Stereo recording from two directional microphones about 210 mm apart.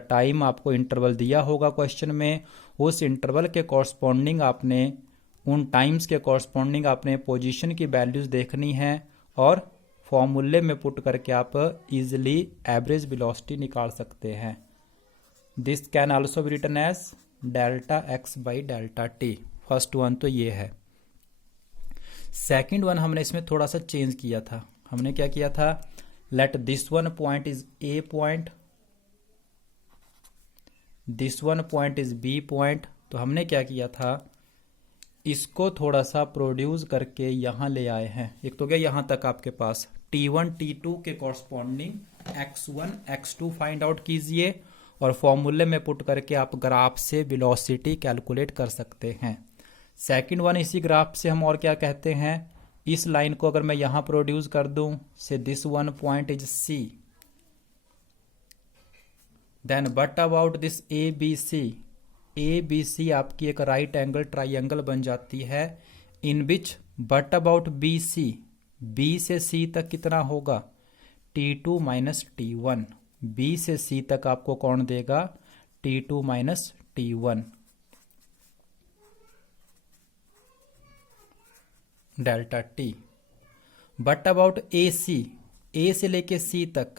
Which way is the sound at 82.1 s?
40° left (ahead or behind).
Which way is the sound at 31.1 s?
30° left (ahead or behind).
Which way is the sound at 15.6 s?
30° left (ahead or behind).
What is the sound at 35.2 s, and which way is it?
Speech, 35° left (ahead or behind).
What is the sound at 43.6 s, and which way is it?
Speech, 45° left (ahead or behind).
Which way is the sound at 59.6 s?
45° left (ahead or behind).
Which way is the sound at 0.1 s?
35° left (ahead or behind).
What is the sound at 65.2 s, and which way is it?
Speech, 40° left (ahead or behind).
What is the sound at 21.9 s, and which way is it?
Speech, 40° left (ahead or behind).